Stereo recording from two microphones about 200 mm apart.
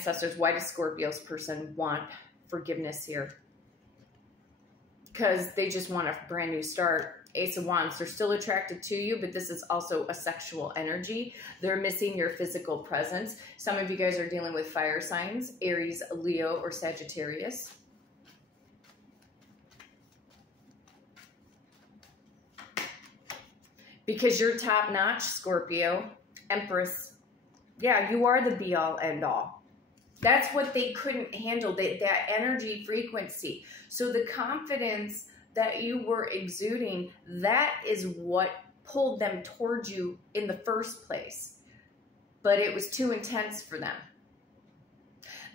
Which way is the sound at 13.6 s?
30° right (ahead or behind).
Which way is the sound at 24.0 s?
15° right (ahead or behind).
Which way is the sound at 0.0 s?
15° right (ahead or behind).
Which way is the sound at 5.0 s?
15° right (ahead or behind).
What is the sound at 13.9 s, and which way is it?
A woman's voice, 15° right (ahead or behind).